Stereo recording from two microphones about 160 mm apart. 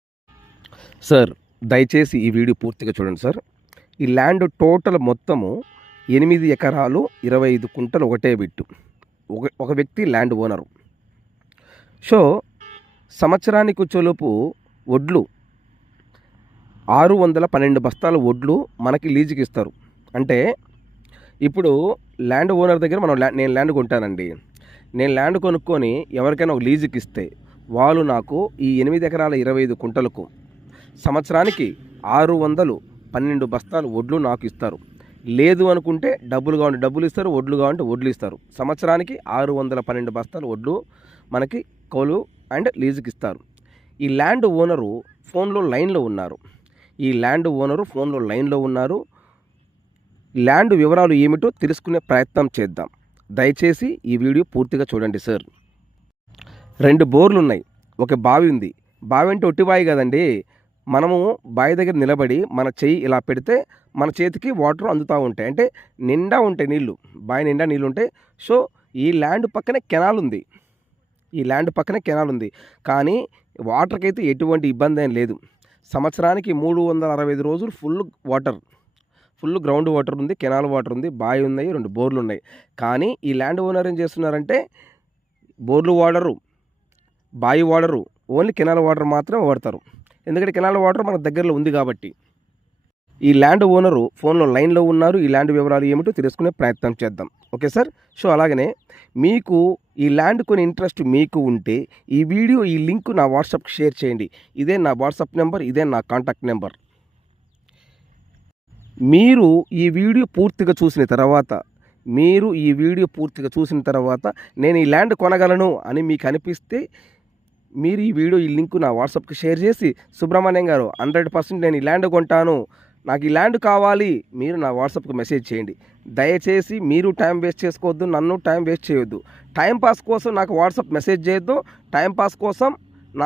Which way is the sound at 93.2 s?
5° right (ahead or behind).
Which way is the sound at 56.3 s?
Centre (ahead or behind).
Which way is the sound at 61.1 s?
Centre (ahead or behind).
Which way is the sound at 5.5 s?
50° right (ahead or behind).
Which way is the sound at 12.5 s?
50° right (ahead or behind).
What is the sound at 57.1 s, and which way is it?
Speech, 15° right (ahead or behind).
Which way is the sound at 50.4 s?
10° right (ahead or behind).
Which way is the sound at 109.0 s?
5° right (ahead or behind).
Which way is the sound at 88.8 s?
15° right (ahead or behind).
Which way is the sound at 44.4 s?
10° right (ahead or behind).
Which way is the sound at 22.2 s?
Centre (ahead or behind).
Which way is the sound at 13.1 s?
5° right (ahead or behind).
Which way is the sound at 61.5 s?
10° right (ahead or behind).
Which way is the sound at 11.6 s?
5° right (ahead or behind).